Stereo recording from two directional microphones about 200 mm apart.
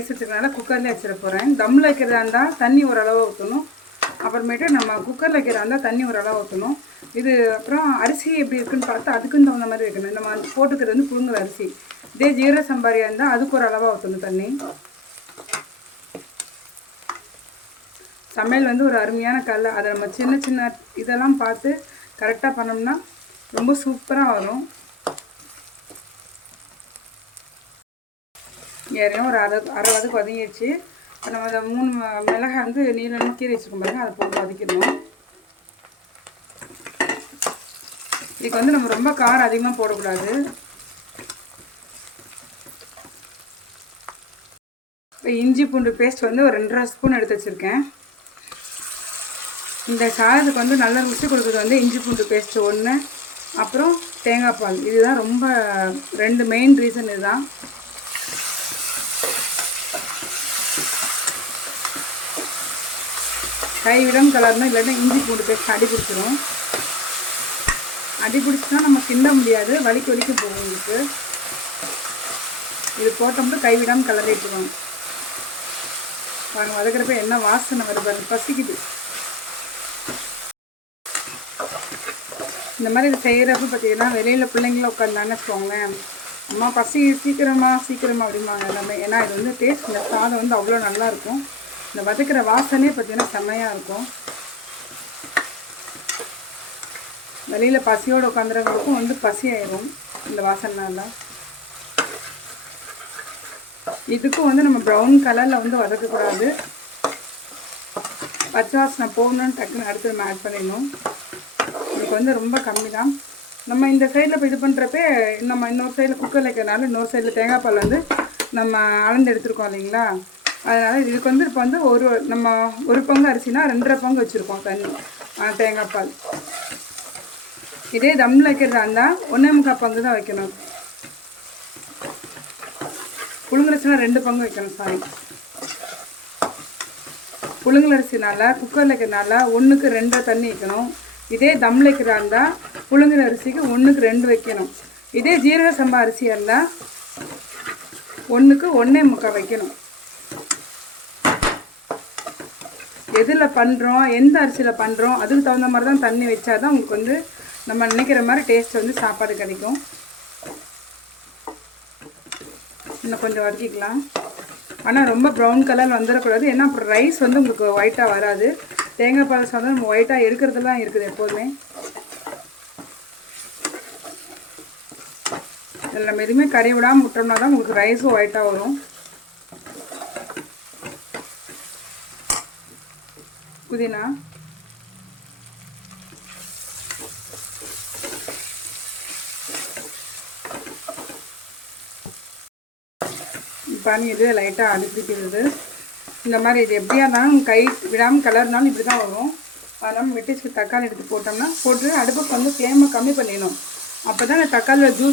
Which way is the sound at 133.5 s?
50° left (ahead or behind).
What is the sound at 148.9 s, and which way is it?
Speech, 45° left (ahead or behind).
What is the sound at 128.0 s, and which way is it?
Frying, 50° left (ahead or behind).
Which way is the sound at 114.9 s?
55° left (ahead or behind).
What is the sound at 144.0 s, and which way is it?
Speech, 45° left (ahead or behind).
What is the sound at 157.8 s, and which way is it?
Speech, 50° left (ahead or behind).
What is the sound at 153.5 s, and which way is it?
Speech, 45° left (ahead or behind).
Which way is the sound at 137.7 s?
45° left (ahead or behind).